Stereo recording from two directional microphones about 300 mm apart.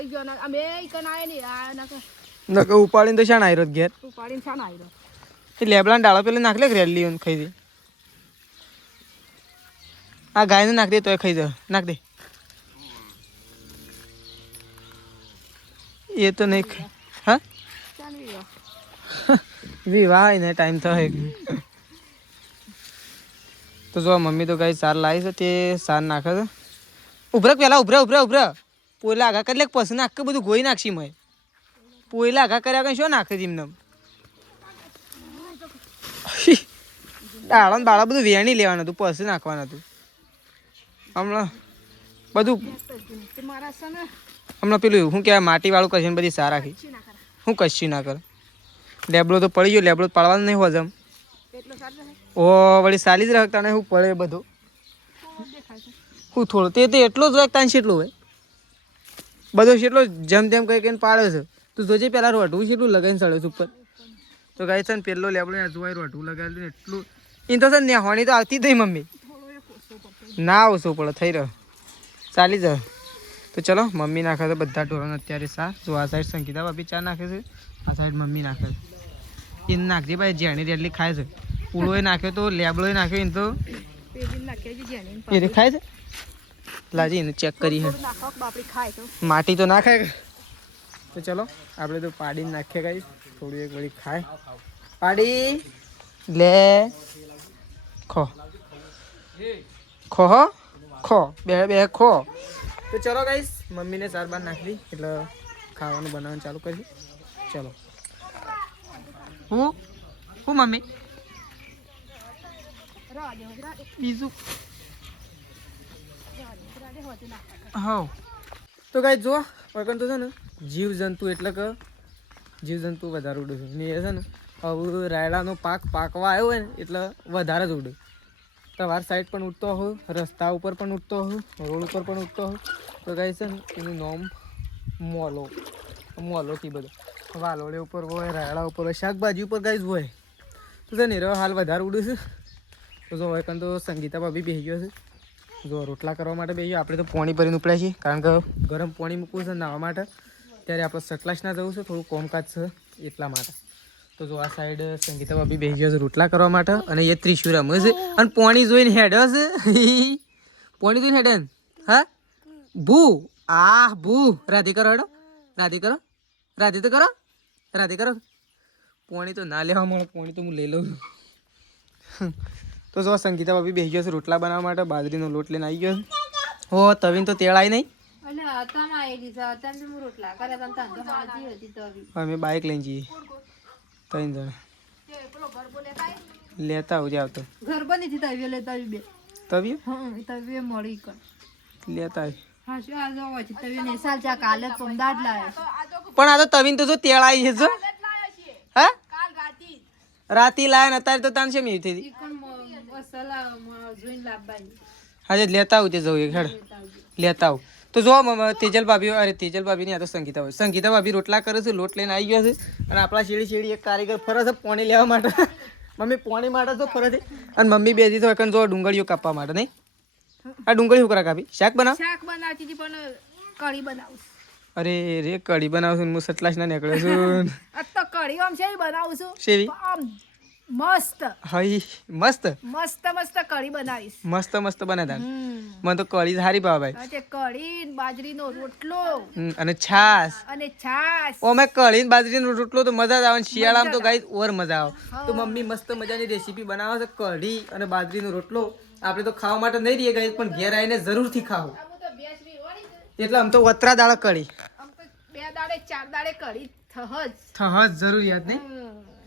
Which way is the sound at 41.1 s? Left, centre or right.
Centre.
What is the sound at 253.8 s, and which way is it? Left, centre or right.
A man's voice, centre.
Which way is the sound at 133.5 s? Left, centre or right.
Left.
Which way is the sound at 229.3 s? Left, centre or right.
Centre.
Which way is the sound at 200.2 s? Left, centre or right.
Centre.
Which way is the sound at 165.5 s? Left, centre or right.
Centre.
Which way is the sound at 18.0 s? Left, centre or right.
Centre.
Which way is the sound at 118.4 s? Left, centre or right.
Centre.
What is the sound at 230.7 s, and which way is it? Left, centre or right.
A woman's voice, centre.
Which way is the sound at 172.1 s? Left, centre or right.
Centre.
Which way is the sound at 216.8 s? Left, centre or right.
Left.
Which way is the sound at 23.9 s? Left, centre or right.
Centre.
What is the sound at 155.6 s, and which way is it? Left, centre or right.
Speech, centre.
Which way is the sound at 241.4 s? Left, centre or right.
Centre.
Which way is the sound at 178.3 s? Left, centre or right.
Left.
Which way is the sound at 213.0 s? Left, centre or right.
Centre.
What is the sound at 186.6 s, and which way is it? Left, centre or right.
Speech, centre.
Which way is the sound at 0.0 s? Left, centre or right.
Centre.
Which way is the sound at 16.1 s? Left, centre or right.
Centre.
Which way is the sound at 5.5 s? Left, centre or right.
Centre.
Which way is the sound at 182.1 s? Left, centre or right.
Centre.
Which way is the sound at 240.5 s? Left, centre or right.
Centre.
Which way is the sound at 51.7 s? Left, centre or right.
Centre.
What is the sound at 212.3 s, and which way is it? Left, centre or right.
Speech, left.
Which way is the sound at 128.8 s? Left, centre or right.
Centre.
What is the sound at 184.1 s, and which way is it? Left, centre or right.
Speech, centre.